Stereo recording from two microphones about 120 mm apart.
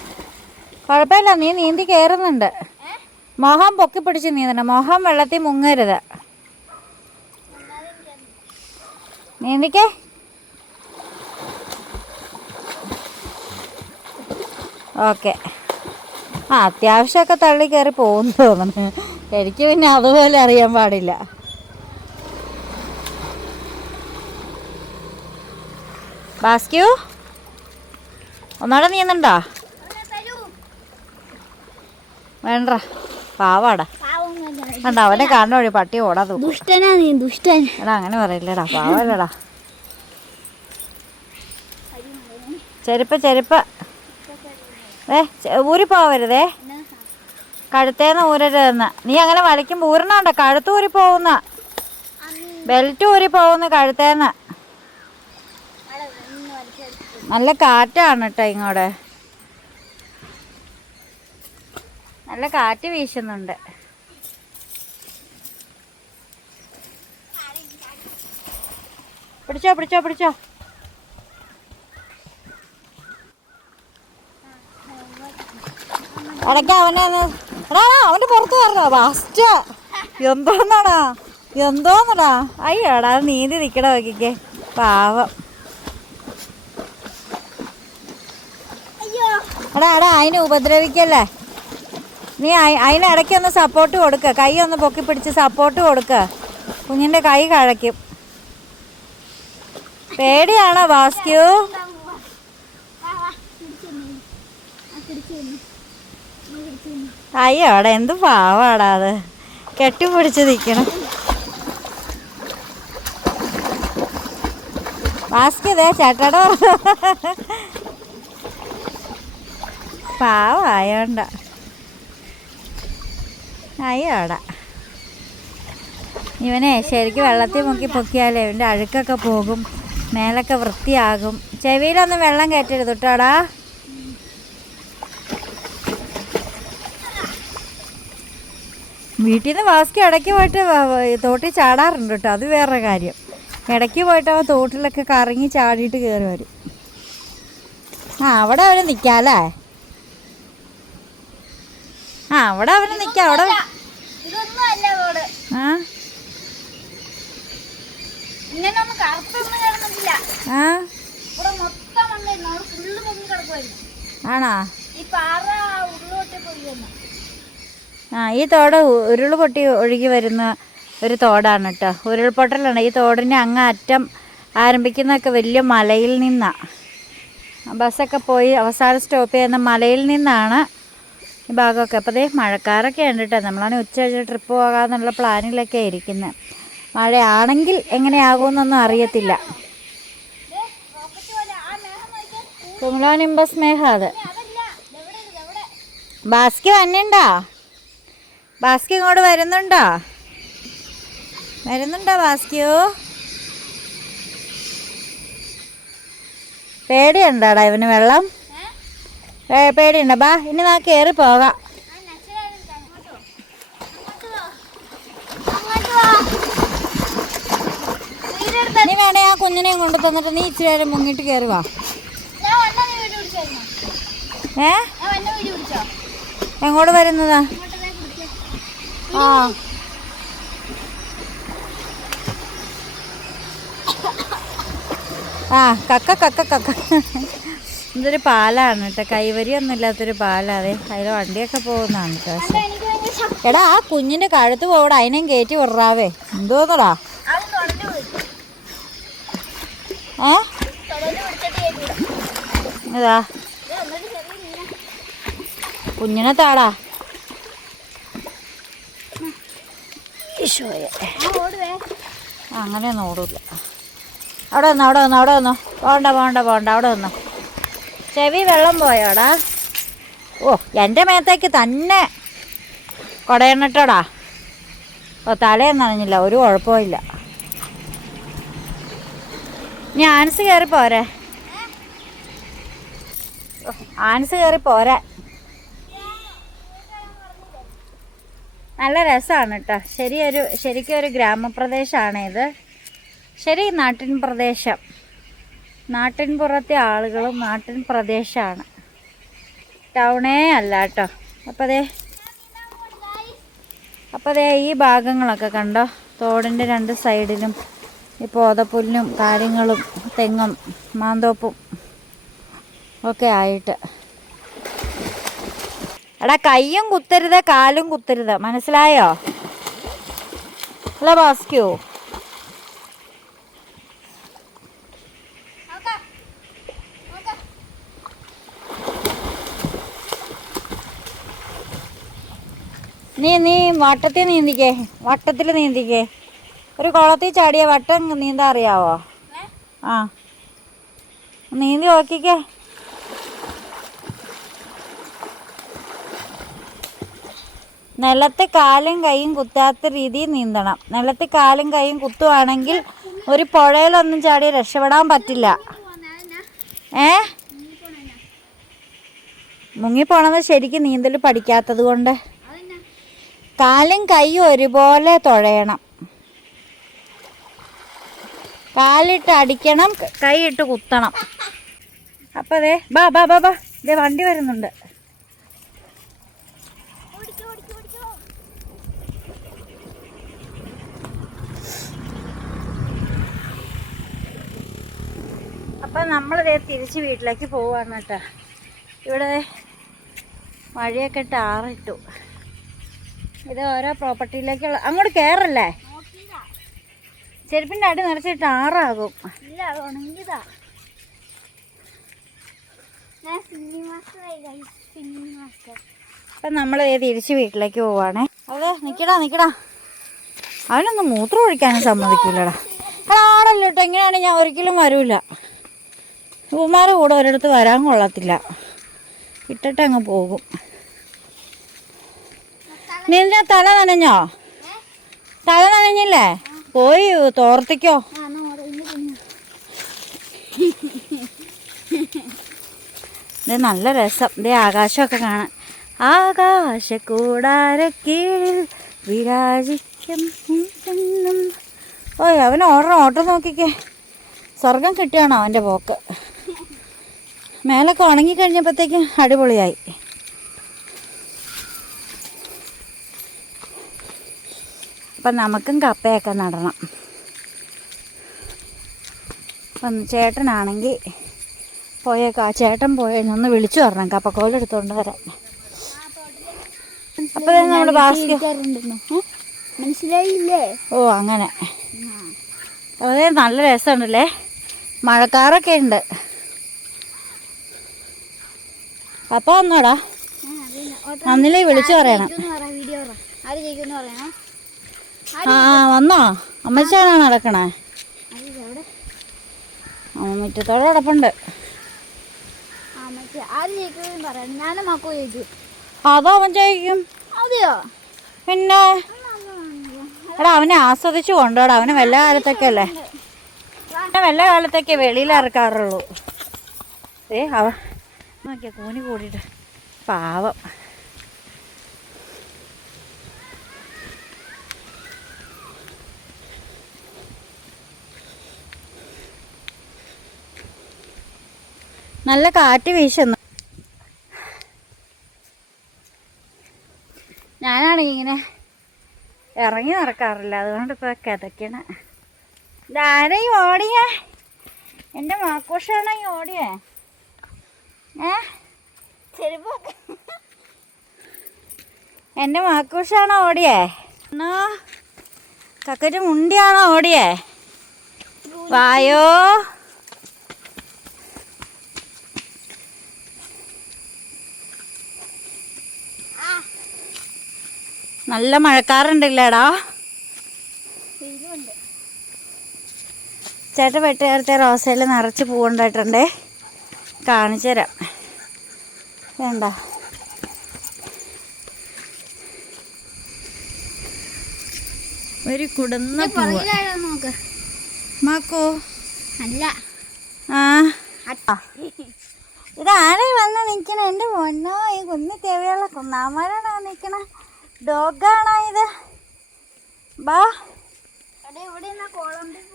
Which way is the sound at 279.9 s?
10° right (ahead or behind).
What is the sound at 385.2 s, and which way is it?
Wild animals, 30° left (ahead or behind).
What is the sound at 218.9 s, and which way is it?
Speech, 35° right (ahead or behind).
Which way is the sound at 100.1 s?
15° right (ahead or behind).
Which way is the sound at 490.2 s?
45° right (ahead or behind).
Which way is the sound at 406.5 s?
35° right (ahead or behind).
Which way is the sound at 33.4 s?
Centre (ahead or behind).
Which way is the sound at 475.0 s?
25° right (ahead or behind).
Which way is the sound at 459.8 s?
25° right (ahead or behind).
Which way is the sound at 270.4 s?
25° right (ahead or behind).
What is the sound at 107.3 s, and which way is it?
A woman's voice, 10° right (ahead or behind).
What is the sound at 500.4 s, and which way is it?
A woman's voice, 45° right (ahead or behind).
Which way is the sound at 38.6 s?
35° right (ahead or behind).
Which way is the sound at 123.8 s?
5° right (ahead or behind).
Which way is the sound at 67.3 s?
90° left.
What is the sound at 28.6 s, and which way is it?
Speech, centre (ahead or behind).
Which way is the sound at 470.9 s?
45° right (ahead or behind).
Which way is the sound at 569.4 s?
30° right (ahead or behind).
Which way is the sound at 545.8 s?
15° right (ahead or behind).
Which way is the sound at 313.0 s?
30° right (ahead or behind).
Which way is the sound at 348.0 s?
20° right (ahead or behind).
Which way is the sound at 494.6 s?
25° right (ahead or behind).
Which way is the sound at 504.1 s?
15° right (ahead or behind).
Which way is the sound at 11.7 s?
50° right (ahead or behind).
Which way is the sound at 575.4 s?
Centre (ahead or behind).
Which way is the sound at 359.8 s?
20° right (ahead or behind).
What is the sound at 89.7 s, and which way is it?
Speech, 25° right (ahead or behind).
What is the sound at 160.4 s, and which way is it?
Speech, 20° right (ahead or behind).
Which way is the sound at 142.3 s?
15° right (ahead or behind).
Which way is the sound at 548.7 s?
5° left (ahead or behind).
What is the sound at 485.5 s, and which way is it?
Speech, 45° right (ahead or behind).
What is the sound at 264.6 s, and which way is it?
Speech, 25° right (ahead or behind).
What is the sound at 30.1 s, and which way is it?
Splash, 25° left (ahead or behind).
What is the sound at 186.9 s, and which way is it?
Speech, 25° right (ahead or behind).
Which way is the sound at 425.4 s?
45° right (ahead or behind).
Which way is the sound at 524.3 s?
15° right (ahead or behind).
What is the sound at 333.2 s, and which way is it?
Speech, 30° right (ahead or behind).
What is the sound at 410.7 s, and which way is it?
Speech, 10° right (ahead or behind).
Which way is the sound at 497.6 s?
35° right (ahead or behind).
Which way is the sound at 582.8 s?
10° right (ahead or behind).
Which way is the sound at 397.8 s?
15° right (ahead or behind).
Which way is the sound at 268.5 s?
20° right (ahead or behind).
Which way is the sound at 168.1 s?
5° right (ahead or behind).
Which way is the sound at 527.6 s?
30° right (ahead or behind).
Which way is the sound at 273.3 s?
Centre (ahead or behind).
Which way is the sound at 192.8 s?
45° right (ahead or behind).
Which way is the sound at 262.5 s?
35° right (ahead or behind).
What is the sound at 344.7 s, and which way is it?
Boat, 10° right (ahead or behind).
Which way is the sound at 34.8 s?
Centre (ahead or behind).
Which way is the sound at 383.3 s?
60° left (ahead or behind).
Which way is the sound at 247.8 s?
Centre (ahead or behind).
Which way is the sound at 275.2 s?
10° right (ahead or behind).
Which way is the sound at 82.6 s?
15° right (ahead or behind).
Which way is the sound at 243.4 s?
35° right (ahead or behind).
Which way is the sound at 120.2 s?
10° right (ahead or behind).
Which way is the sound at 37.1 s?
50° right (ahead or behind).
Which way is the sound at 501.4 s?
65° right (ahead or behind).